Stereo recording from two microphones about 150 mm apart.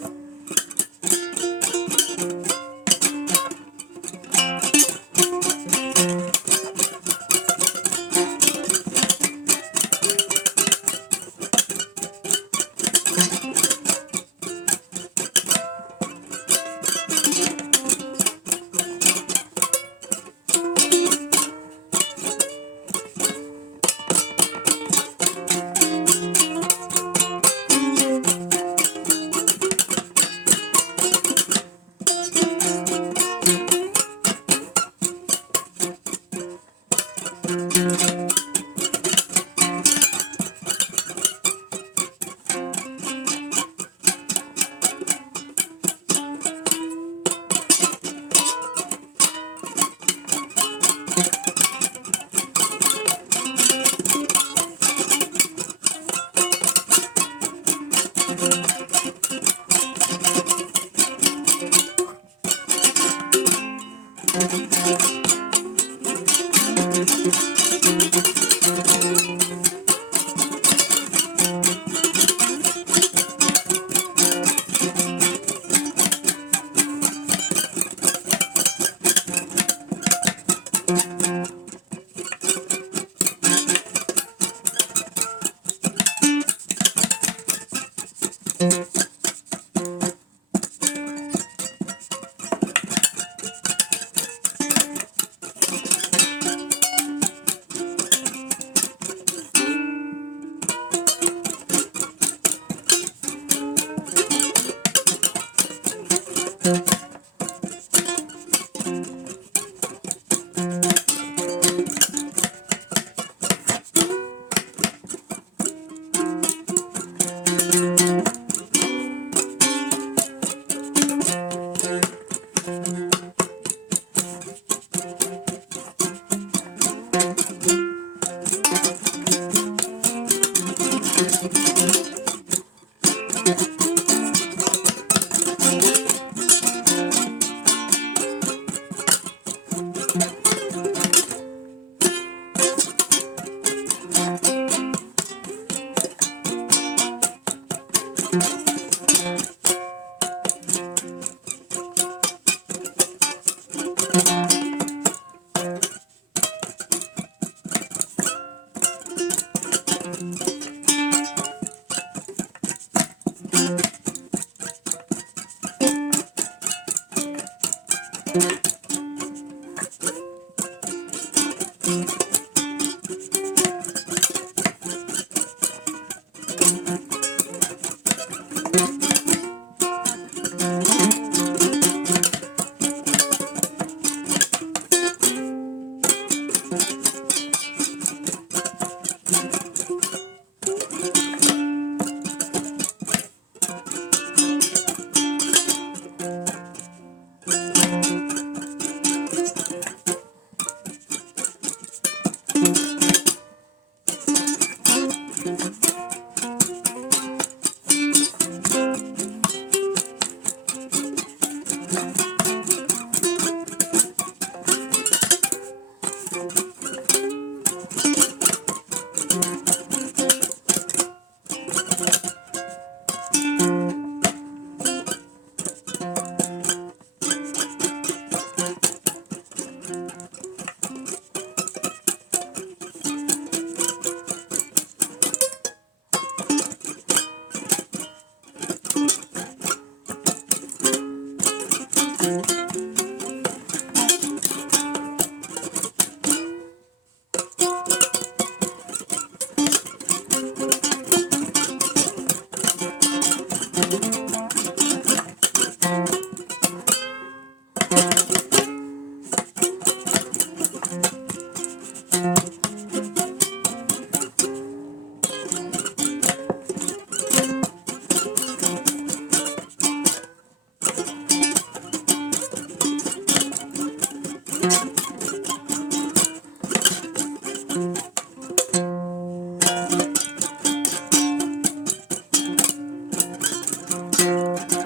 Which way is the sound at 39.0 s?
45° right (ahead or behind).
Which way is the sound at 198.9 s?
45° right (ahead or behind).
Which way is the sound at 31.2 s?
50° right (ahead or behind).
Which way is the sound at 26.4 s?
30° right (ahead or behind).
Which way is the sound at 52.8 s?
35° right (ahead or behind).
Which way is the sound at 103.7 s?
35° right (ahead or behind).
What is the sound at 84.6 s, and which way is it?
Music, 30° right (ahead or behind).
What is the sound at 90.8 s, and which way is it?
Music, 50° right (ahead or behind).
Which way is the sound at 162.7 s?
25° right (ahead or behind).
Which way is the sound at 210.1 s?
25° right (ahead or behind).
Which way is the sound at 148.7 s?
40° right (ahead or behind).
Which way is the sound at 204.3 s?
35° right (ahead or behind).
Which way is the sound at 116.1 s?
25° right (ahead or behind).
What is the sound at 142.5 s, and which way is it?
Music, 25° right (ahead or behind).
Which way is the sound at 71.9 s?
30° right (ahead or behind).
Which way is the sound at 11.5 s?
30° right (ahead or behind).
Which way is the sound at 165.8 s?
50° right (ahead or behind).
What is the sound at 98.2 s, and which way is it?
Music, 45° right (ahead or behind).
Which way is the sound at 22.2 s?
30° right (ahead or behind).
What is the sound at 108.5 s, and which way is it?
Music, 30° right (ahead or behind).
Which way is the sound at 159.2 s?
30° right (ahead or behind).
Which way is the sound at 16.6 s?
30° right (ahead or behind).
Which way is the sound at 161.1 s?
25° right (ahead or behind).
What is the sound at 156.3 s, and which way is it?
Music, 20° right (ahead or behind).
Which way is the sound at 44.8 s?
30° right (ahead or behind).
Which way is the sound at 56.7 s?
30° right (ahead or behind).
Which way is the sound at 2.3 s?
30° right (ahead or behind).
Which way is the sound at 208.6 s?
40° right (ahead or behind).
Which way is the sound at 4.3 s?
50° right (ahead or behind).